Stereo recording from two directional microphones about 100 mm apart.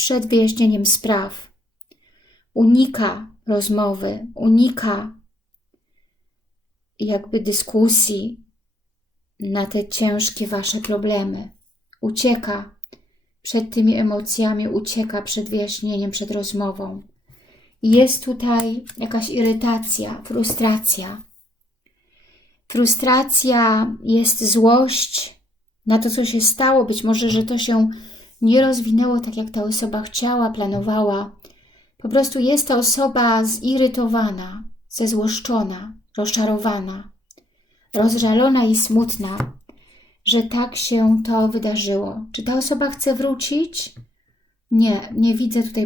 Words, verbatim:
przed wyjaśnieniem spraw. Unika rozmowy, unika jakby dyskusji na te ciężkie Wasze problemy. Ucieka przed tymi emocjami, ucieka przed wyjaśnieniem, przed rozmową. Jest tutaj jakaś irytacja, frustracja. Frustracja, jest złość na to, co się stało. Być może, że to się nie rozwinęło tak, jak ta osoba chciała, planowała. Po prostu jest ta osoba zirytowana, zezłoszczona, rozczarowana, rozżalona i smutna, że tak się to wydarzyło. Czy ta osoba chce wrócić? Nie, nie widzę tutaj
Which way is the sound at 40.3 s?
50° left (ahead or behind).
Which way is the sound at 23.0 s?
35° left (ahead or behind).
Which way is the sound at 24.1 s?
65° left (ahead or behind).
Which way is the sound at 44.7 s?
40° left (ahead or behind).